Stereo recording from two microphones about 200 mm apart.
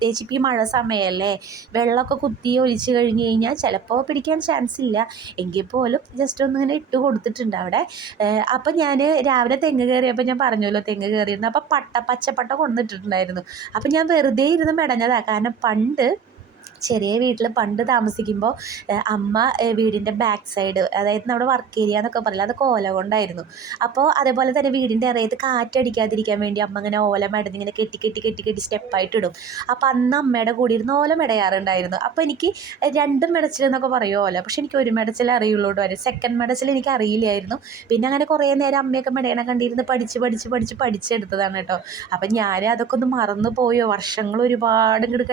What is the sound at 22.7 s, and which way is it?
A woman's voice, 20° right (ahead or behind).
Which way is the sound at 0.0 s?
20° right (ahead or behind).